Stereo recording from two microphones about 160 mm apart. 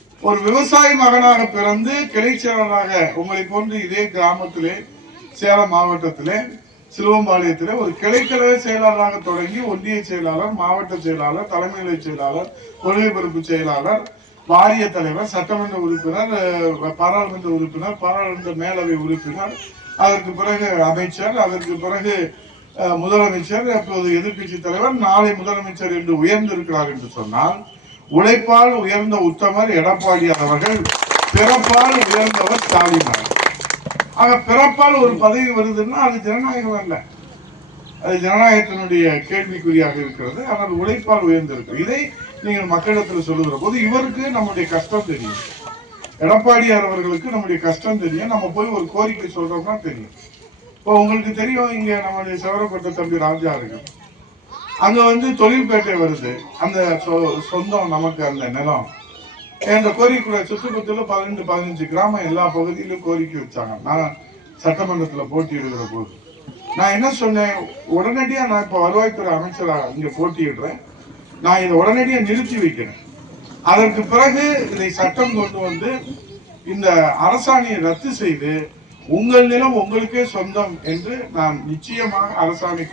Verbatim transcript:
ஒரு விவசாயி மகனாக பிறந்து கிளை செயலராக உங்களை போன்று இதே கிராமத்திலே சேலம் மாவட்டத்திலே சிலுவம்பாளையத்திலே ஒரு கிளைக்கழக செயலாளராக தொடங்கி ஒன்றிய செயலாளர், மாவட்ட செயலாளர், தலைமை நிலை செயலாளர், கொள்கைப்பரப்பு செயலாளர், வாரிய தலைவர், சட்டமன்ற உறுப்பினர், பாராளுமன்ற உறுப்பினர், பாராளுமன்ற மேலவை உறுப்பினர், அதற்கு பிறகு அமைச்சர், அதற்கு பிறகு முதலமைச்சர், அப்போது எதிர்கட்சி தலைவர், நாளை முதலமைச்சர் என்று உயர்ந்திருக்கிறார் என்று சொன்னால், உழைப்பால் உயர்ந்த உத்தமர் எடப்பாடியார் அவர்கள், பிறப்பால் உயர்ந்தவர் ஸ்டாலின். ஆக பிறப்பால் ஒரு பதவி வருதுன்னா அது ஜனநாயகம் அல்ல, அது ஜனநாயகத்தினுடைய கேள்விக்குறியாக இருக்கிறது. ஆனால் உழைப்பால் உயர்ந்திருக்கு. இதை நீங்கள் மக்களிடத்தில் சொல்லுகிற போது இவருக்கு நம்முடைய கஷ்டம் தெரியும், எடப்பாடியார் அவர்களுக்கு நம்முடைய கஷ்டம் தெரியும். நம்ம போய் ஒரு கோரிக்கை சொல்றோம்னா தெரியும். இப்போ உங்களுக்கு தெரியும், இங்க நம்முடைய செவரப்பட்ட தம்பி ராஜா இருக்கு, அங்க வந்து தொழில்பேட்டை வருது, அந்த சொந்தம் நமக்கு அந்த நிலம் என்ற கோரிக்கை சுற்றுப்புறத்துல பதினெண்டு பதினஞ்சு கிராமம் எல்லா பகுதியிலும் கோரிக்கை வச்சாங்க. நான் சட்டமன்றத்துல போட்டியிடுகிற போது நான் என்ன சொன்னேன், உடனடியா நான் இப்ப வருவாய்த்துறை அமைச்சரா இங்க போட்டியிடுறேன், நான் இதை உடனடியா நிறுத்தி வைக்கிறேன். அதற்கு பிறகு இதை சட்டம் கொண்டு வந்து இந்த அரசாணையை ரத்து செய்து உங்கள் நிலம் உங்களுக்கே சொந்தம் என்று நான் நிச்சயமாக அரசாணை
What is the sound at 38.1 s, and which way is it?
A man's voice, 50° right (ahead or behind).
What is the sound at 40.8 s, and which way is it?
A man's voice, 50° right (ahead or behind).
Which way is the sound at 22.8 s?
50° right (ahead or behind).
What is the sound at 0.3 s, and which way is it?
A man's voice, 50° right (ahead or behind).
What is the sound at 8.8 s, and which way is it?
A man's voice, 50° right (ahead or behind).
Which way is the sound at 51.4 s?
50° right (ahead or behind).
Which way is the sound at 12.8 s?
50° right (ahead or behind).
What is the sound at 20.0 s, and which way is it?
A man's voice, 50° right (ahead or behind).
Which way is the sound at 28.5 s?
50° right (ahead or behind).